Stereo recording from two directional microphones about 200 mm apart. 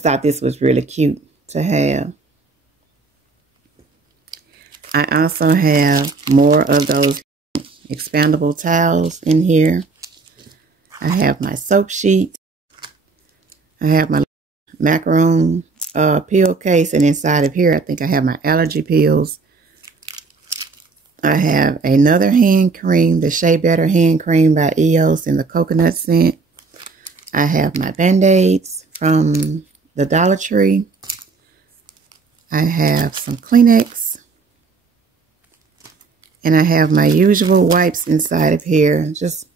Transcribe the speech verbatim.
thought this was really cute to have. I also have more of those expandable towels in here. I have my soap sheets. I have my macaron uh, pill case, and inside of here I think I have my allergy pills. I have another hand cream, the Shea Better hand cream by E O S in the coconut scent. I have my Band-Aids from the Dollar Tree. I have some Kleenex. And I have my usual wipes inside of here. Just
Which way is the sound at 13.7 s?
45° right (ahead or behind).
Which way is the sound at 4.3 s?
20° right (ahead or behind).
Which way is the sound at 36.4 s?
45° right (ahead or behind).